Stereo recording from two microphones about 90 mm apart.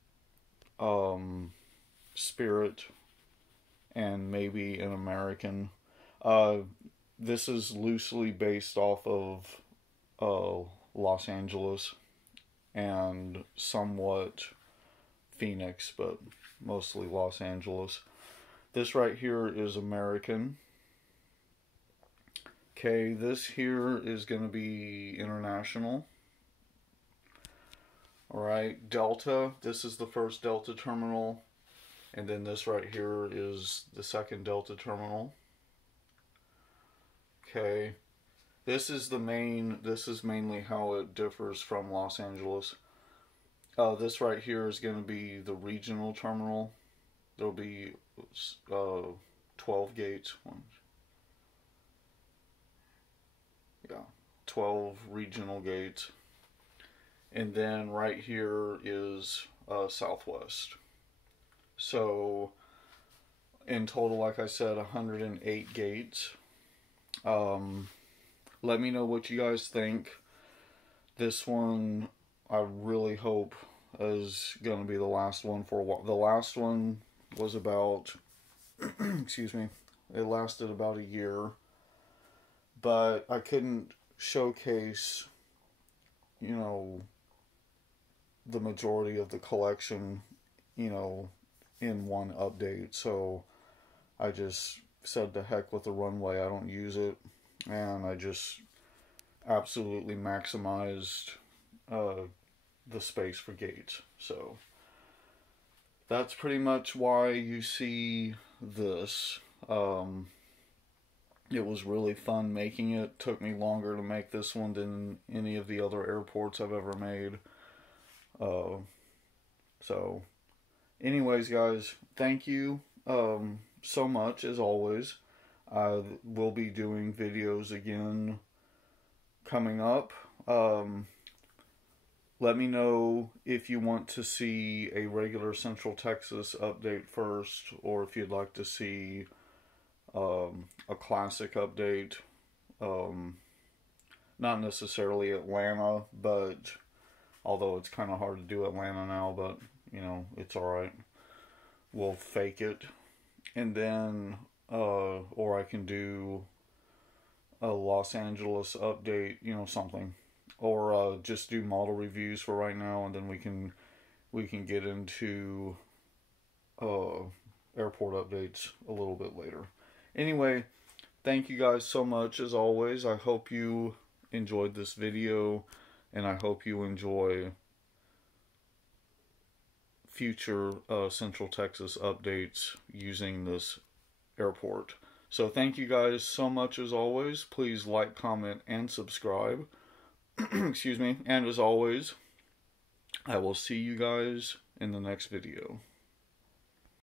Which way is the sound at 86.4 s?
35° left (ahead or behind).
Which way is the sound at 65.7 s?
15° right (ahead or behind).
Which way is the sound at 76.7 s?
15° left (ahead or behind).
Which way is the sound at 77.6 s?
30° left (ahead or behind).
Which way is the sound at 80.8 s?
45° left (ahead or behind).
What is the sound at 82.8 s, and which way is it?
Speech, 30° left (ahead or behind).